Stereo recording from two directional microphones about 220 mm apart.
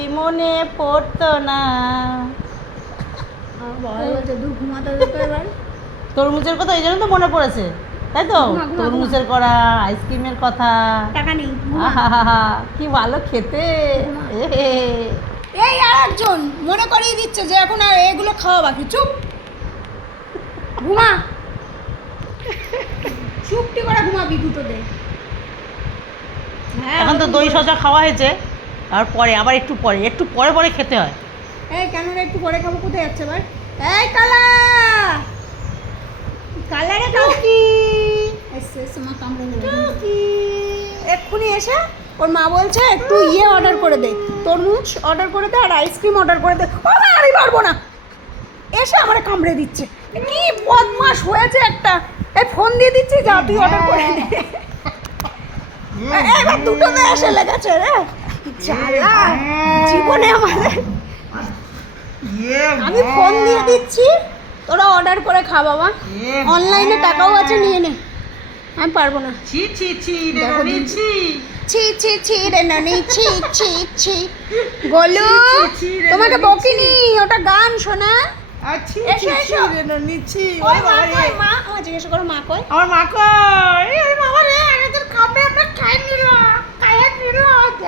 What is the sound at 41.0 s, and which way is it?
A woman's voice, 15° right (ahead or behind).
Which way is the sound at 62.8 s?
15° right (ahead or behind).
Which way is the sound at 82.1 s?
20° right (ahead or behind).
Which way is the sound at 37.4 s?
30° right (ahead or behind).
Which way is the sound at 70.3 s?
Centre (ahead or behind).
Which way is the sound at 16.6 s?
20° right (ahead or behind).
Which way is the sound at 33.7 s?
15° left (ahead or behind).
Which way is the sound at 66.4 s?
20° right (ahead or behind).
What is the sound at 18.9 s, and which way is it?
Speech, 10° right (ahead or behind).